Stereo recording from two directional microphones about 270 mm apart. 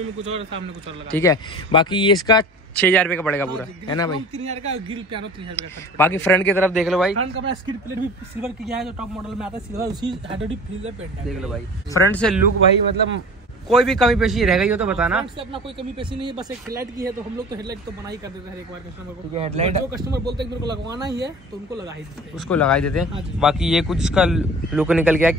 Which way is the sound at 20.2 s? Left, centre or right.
Right.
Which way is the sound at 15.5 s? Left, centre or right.
Centre.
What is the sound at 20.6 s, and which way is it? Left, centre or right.
Speech, centre.